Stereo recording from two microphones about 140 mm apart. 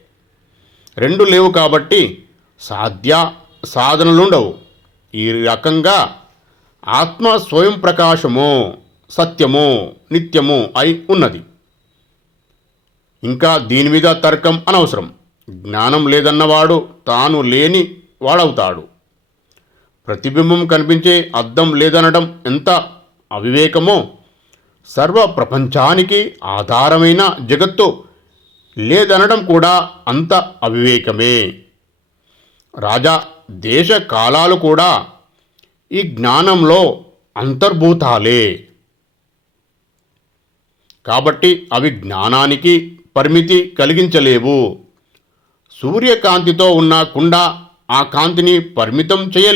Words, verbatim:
రెండు లేవు కాబట్టి సాధ్య సాధనలుండవు. ఈ రకంగా ఆత్మ స్వయం ప్రకాశము, సత్యము, నిత్యము అయి ఉన్నది. ఇంకా దీని మీద తర్కం అనవసరం. జ్ఞానం లేదన్నవాడు తాను లేని వాడవుతాడు. ప్రతిబింబం కనిపించే అద్దం లేదనడం ఎంత అవివేకమో, సర్వ ప్రపంచానికి ఆధారమైన జగత్తు లేదనడం కూడా అంత అవివేకమే. రాజా, దేశ కాలాలు కూడా ఈ జ్ఞానంలో అంతర్భూతాలే. కాబట్టి అవి జ్ఞానానికి పరిమితి కలిగించలేవు. సూర్యకాంతితో ఉన్న కుండ ఆ కాంతిని పరిమితం చేయలేదు.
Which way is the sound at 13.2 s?
10° left (ahead or behind).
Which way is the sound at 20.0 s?
15° left (ahead or behind).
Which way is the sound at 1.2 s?
10° left (ahead or behind).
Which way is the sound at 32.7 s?
20° left (ahead or behind).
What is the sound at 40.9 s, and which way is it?
A man's voice, 10° left (ahead or behind).